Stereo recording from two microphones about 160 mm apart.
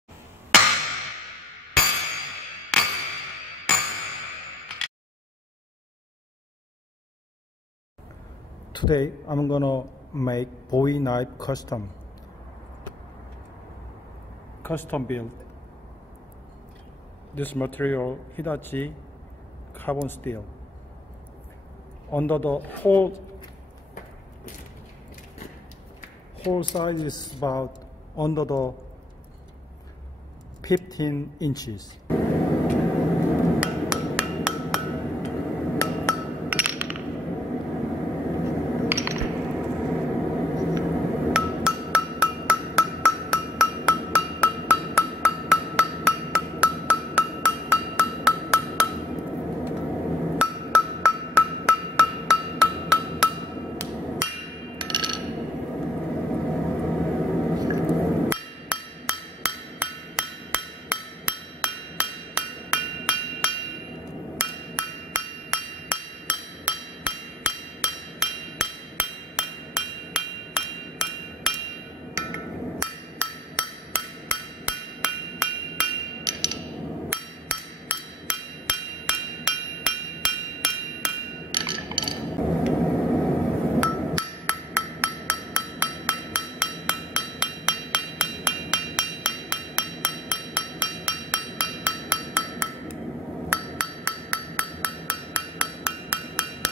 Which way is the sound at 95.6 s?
5° right (ahead or behind).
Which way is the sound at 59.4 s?
10° right (ahead or behind).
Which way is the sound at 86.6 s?
5° right (ahead or behind).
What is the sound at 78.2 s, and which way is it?
Hammer, 5° right (ahead or behind).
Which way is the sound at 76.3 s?
25° right (ahead or behind).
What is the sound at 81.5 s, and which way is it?
Music, 30° right (ahead or behind).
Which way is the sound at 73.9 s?
10° right (ahead or behind).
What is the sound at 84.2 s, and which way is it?
Hammer, 15° right (ahead or behind).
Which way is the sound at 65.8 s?
10° right (ahead or behind).